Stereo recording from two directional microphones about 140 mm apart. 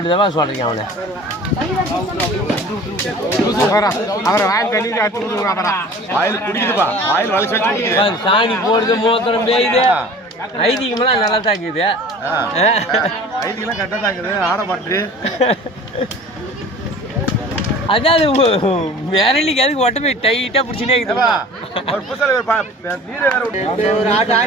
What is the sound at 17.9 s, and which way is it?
Speech, 40° left (ahead or behind).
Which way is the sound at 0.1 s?
35° left (ahead or behind).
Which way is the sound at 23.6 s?
45° left (ahead or behind).